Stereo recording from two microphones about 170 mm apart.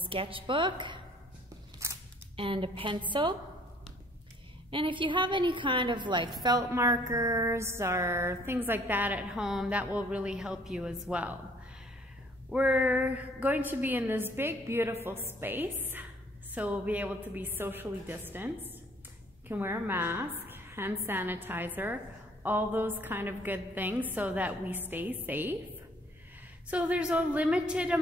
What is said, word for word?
sketchbook and a pencil. And if you have any kind of like felt markers or things like that at home, that will really help you as well. We're going to be in this big, beautiful space, so we'll be able to be socially distanced. You can wear a mask, hand sanitizer, all those kind of good things so that we stay safe. So there's a limited amount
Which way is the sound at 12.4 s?
5° right (ahead or behind).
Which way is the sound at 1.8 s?
15° right (ahead or behind).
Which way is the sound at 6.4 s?
20° right (ahead or behind).